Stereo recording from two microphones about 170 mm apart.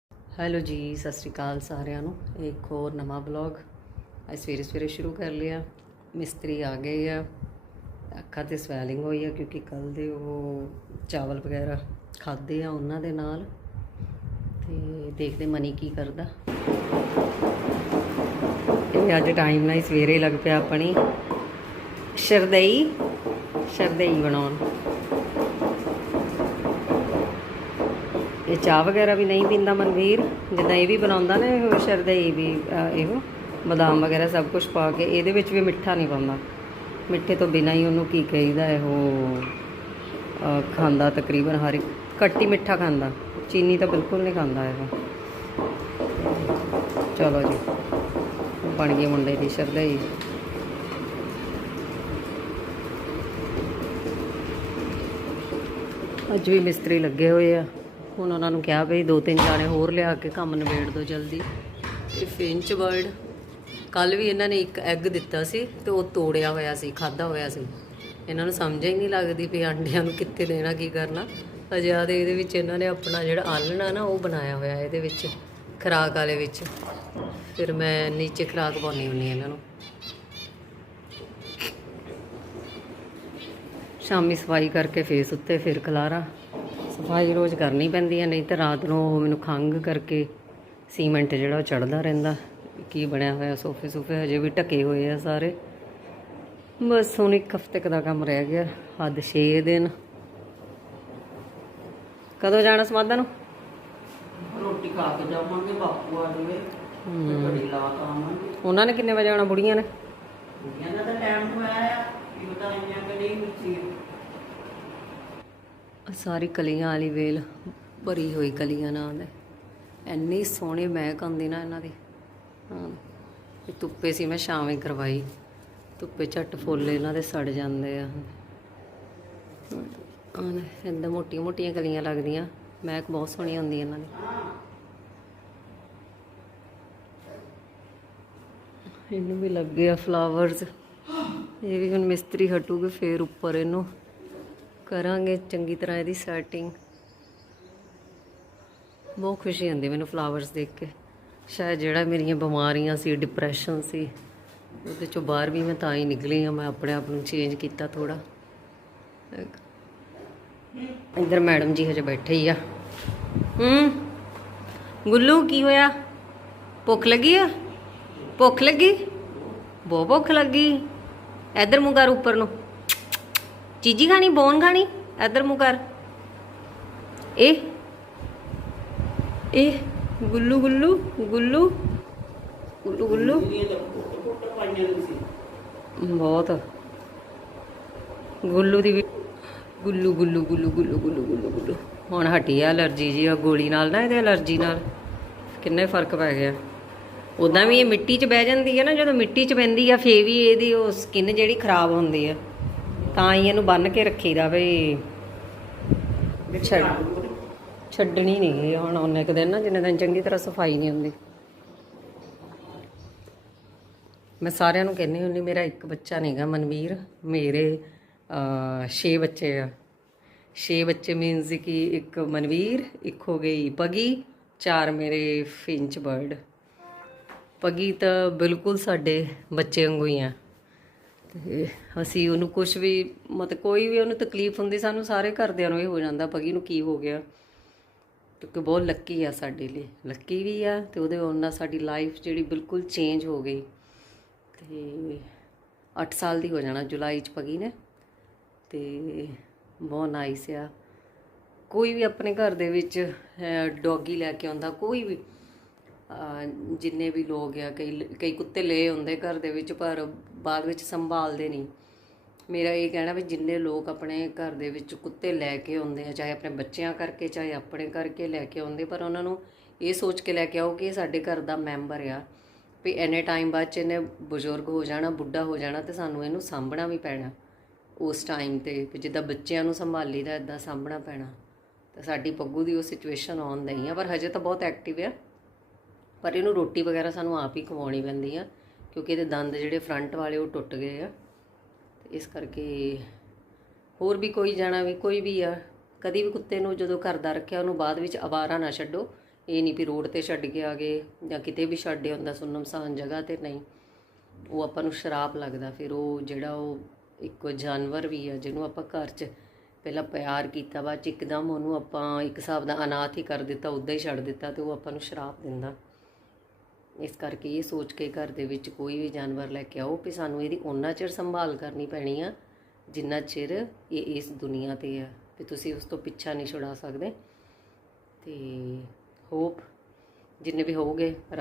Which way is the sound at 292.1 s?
5° right (ahead or behind).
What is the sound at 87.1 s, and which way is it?
Speech, 25° right (ahead or behind).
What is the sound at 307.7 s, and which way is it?
Speech, 5° right (ahead or behind).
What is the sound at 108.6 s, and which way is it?
Speech, 20° right (ahead or behind).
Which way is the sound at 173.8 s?
5° right (ahead or behind).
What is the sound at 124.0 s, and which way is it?
A woman's voice, 5° right (ahead or behind).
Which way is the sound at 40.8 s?
10° right (ahead or behind).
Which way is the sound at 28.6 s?
10° right (ahead or behind).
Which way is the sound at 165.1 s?
Centre (ahead or behind).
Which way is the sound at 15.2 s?
Centre (ahead or behind).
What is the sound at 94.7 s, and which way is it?
A woman's voice, 10° right (ahead or behind).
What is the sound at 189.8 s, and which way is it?
Speech, centre (ahead or behind).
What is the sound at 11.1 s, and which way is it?
A woman's voice, centre (ahead or behind).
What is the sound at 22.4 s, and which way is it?
Speech, 10° right (ahead or behind).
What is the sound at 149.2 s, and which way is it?
Speech, 5° right (ahead or behind).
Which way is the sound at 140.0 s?
Centre (ahead or behind).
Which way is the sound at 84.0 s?
10° right (ahead or behind).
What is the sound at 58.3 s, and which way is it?
Speech, 25° right (ahead or behind).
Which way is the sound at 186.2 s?
5° right (ahead or behind).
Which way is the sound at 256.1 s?
Centre (ahead or behind).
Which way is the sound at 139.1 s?
10° left (ahead or behind).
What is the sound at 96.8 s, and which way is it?
A woman's voice, 10° right (ahead or behind).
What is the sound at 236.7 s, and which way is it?
Speech, 5° right (ahead or behind).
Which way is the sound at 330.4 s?
5° right (ahead or behind).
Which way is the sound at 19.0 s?
15° right (ahead or behind).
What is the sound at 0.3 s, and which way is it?
A woman's voice, centre (ahead or behind).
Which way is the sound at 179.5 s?
Centre (ahead or behind).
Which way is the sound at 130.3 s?
5° right (ahead or behind).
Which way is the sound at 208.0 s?
40° right (ahead or behind).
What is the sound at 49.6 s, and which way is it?
Speech, 5° right (ahead or behind).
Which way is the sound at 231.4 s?
20° right (ahead or behind).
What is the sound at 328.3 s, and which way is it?
Speech, 5° right (ahead or behind).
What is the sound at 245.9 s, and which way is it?
Speech, 5° right (ahead or behind).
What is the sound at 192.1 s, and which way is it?
Speech, centre (ahead or behind).